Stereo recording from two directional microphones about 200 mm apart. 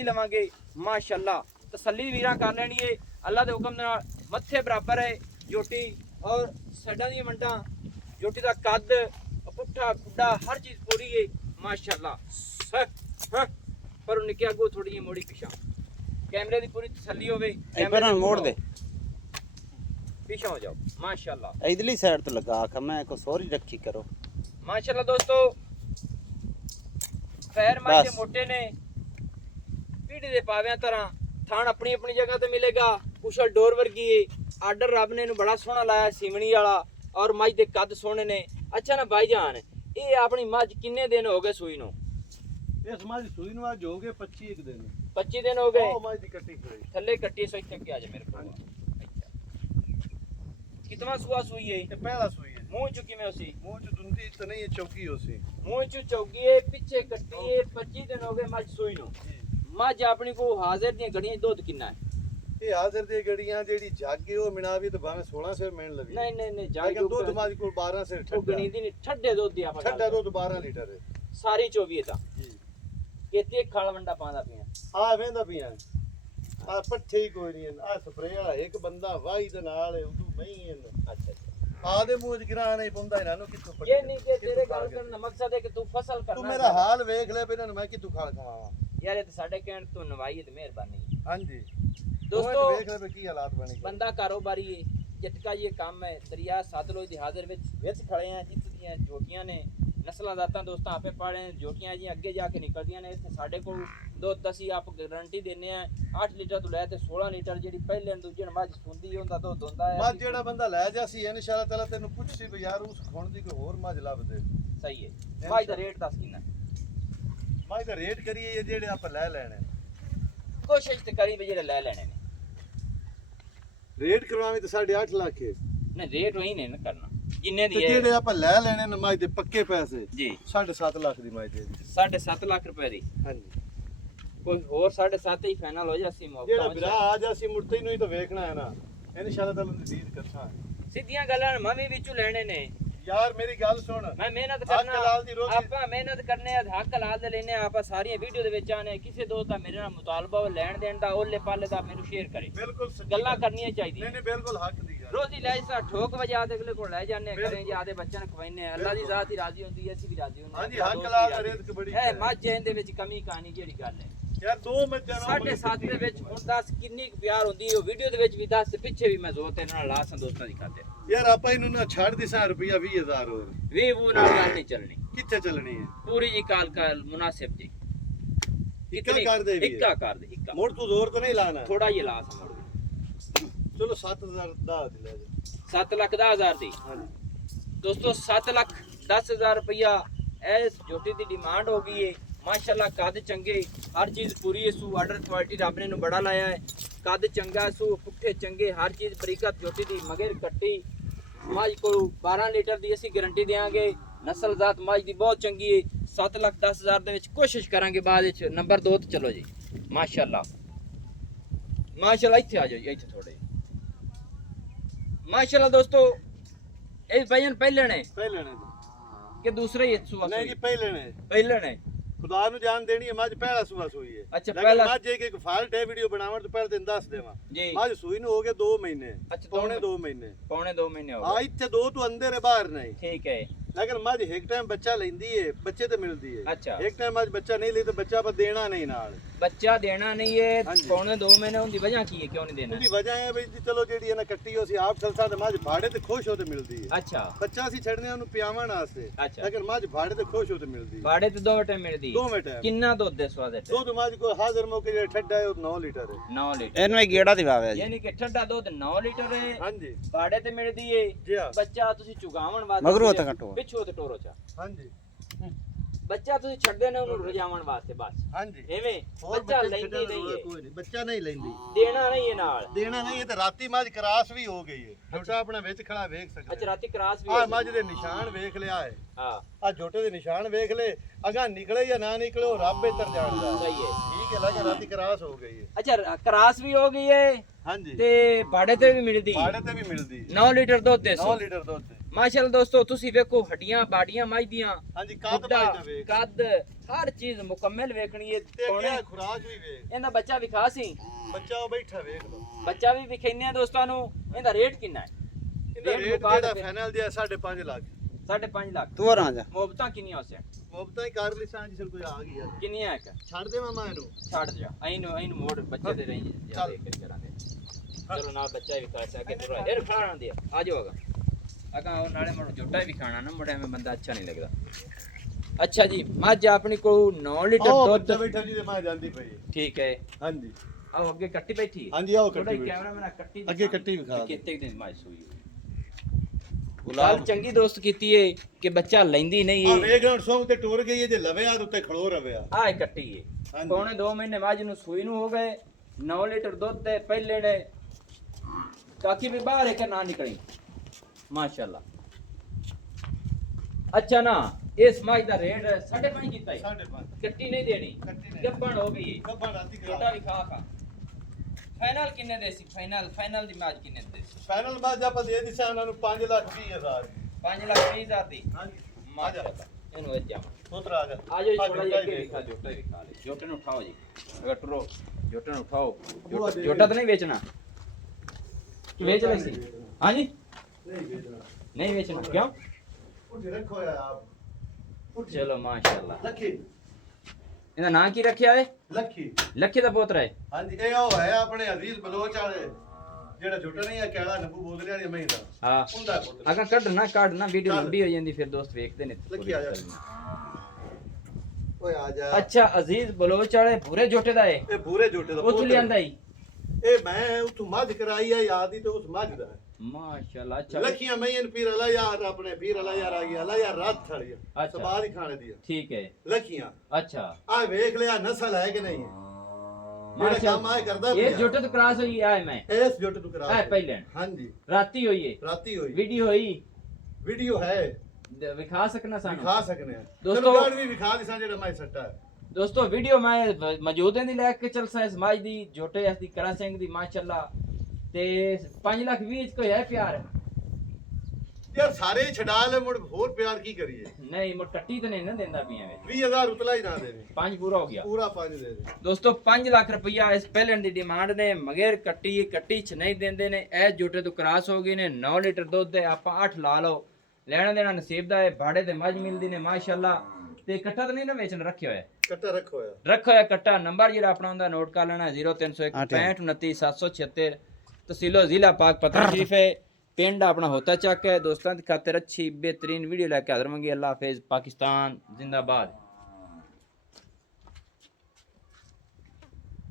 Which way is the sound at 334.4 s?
35° left (ahead or behind).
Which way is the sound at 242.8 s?
15° left (ahead or behind).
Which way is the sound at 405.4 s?
40° left (ahead or behind).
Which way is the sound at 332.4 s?
40° left (ahead or behind).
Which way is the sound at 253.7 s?
15° left (ahead or behind).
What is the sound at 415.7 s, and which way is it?
A man's voice, 30° left (ahead or behind).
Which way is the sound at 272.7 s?
Centre (ahead or behind).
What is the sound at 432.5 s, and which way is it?
Speech, 20° left (ahead or behind).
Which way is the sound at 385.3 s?
45° left (ahead or behind).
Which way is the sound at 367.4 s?
45° left (ahead or behind).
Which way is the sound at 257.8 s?
55° left (ahead or behind).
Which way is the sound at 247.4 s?
15° left (ahead or behind).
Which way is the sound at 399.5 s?
Centre (ahead or behind).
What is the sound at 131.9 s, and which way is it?
Speech, 40° left (ahead or behind).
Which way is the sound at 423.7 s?
20° left (ahead or behind).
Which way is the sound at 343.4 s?
40° right (ahead or behind).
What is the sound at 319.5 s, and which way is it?
Speech, 45° left (ahead or behind).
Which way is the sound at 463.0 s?
50° left (ahead or behind).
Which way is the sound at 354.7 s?
55° left (ahead or behind).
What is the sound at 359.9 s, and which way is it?
A man's voice, 40° left (ahead or behind).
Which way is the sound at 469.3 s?
35° left (ahead or behind).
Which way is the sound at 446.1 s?
10° left (ahead or behind).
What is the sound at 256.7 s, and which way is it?
Speech, 5° left (ahead or behind).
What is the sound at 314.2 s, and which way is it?
Speech, 30° left (ahead or behind).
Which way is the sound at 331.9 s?
35° right (ahead or behind).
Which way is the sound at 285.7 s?
35° left (ahead or behind).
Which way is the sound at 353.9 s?
20° left (ahead or behind).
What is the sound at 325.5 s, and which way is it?
Speech, 25° left (ahead or behind).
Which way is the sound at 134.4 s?
45° left (ahead or behind).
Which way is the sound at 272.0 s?
35° left (ahead or behind).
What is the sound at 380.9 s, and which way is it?
A man's voice, 25° right (ahead or behind).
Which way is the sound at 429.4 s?
10° left (ahead or behind).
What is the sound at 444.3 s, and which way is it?
Speech, 25° left (ahead or behind).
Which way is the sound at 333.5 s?
50° right (ahead or behind).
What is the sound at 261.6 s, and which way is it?
Speech, 35° left (ahead or behind).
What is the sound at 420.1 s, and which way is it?
A man's voice, 15° left (ahead or behind).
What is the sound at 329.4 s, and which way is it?
Speech, 45° left (ahead or behind).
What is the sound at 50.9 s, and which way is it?
Speech, 10° left (ahead or behind).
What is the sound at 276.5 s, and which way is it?
A man's voice, 30° left (ahead or behind).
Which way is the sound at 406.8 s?
15° left (ahead or behind).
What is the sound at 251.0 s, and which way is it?
Speech, 55° left (ahead or behind).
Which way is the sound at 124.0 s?
15° left (ahead or behind).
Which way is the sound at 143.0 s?
10° left (ahead or behind).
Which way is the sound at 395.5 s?
45° left (ahead or behind).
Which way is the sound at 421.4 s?
25° left (ahead or behind).